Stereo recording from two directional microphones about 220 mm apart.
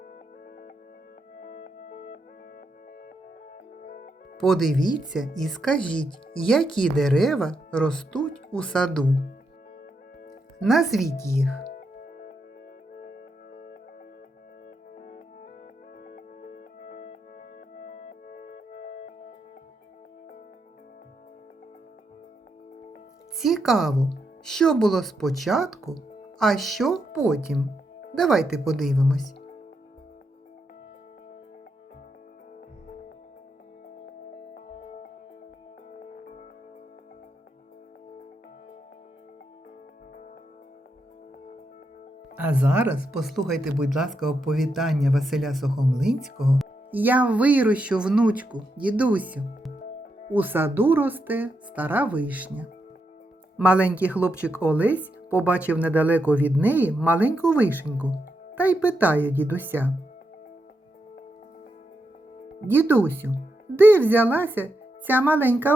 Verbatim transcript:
Подивіться і скажіть, які дерева ростуть у саду. Назвіть їх. Цікаво, що було спочатку, а що потім. Давайте подивимось. А зараз послухайте, будь ласка, оповідання Василя Сухомлинського «Я вирощу внучку, дідусю». У саду росте стара вишня. Маленький хлопчик Олесь побачив недалеко від неї маленьку вишеньку та й питає дідуся: «Дідусю, де взялася ця маленька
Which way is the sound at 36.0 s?
40° left (ahead or behind).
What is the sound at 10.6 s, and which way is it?
A woman's voice, centre (ahead or behind).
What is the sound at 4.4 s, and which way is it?
A woman's voice, centre (ahead or behind).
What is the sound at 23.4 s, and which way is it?
Speech, centre (ahead or behind).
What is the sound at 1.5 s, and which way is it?
Music, 50° left (ahead or behind).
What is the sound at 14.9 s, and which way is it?
Music, 45° left (ahead or behind).